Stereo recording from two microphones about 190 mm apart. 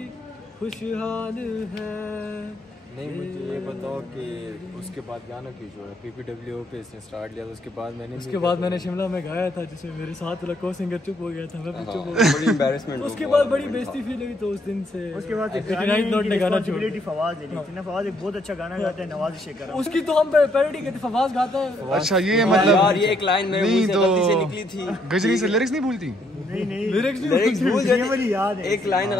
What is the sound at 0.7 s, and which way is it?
Mantra, 5° left (ahead or behind).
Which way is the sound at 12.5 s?
20° left (ahead or behind).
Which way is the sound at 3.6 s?
Centre (ahead or behind).